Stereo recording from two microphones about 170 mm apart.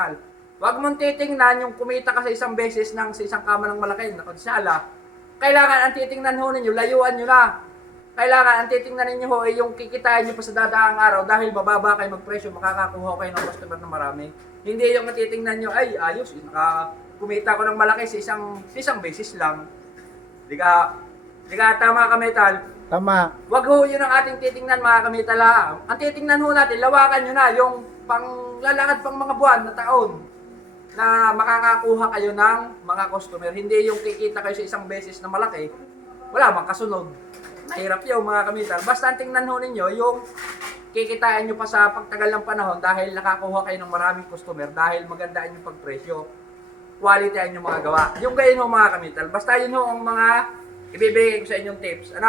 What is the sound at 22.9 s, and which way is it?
A man's voice, 20° right (ahead or behind).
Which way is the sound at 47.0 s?
10° right (ahead or behind).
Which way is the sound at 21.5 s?
Centre (ahead or behind).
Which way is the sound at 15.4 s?
5° right (ahead or behind).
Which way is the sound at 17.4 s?
Centre (ahead or behind).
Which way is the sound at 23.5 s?
5° right (ahead or behind).